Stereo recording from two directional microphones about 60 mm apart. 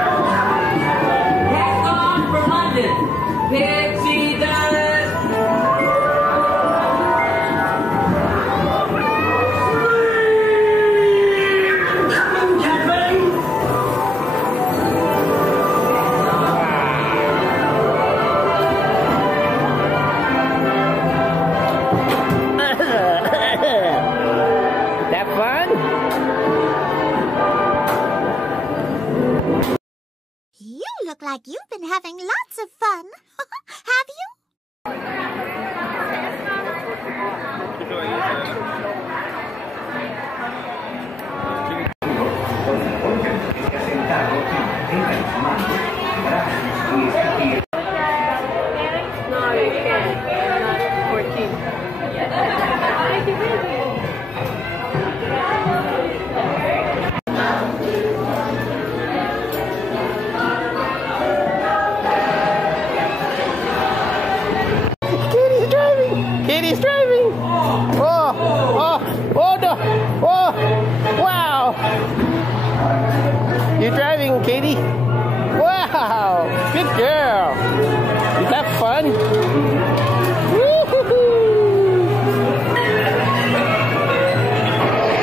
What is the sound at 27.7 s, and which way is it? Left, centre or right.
Church bell, centre.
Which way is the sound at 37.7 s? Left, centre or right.
Centre.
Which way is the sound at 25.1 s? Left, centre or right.
Left.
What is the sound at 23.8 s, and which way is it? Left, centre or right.
Music, centre.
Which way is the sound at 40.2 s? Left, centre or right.
Centre.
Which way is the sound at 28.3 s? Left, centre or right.
Centre.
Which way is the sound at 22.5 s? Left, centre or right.
Left.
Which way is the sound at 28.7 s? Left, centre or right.
Centre.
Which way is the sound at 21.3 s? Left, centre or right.
Centre.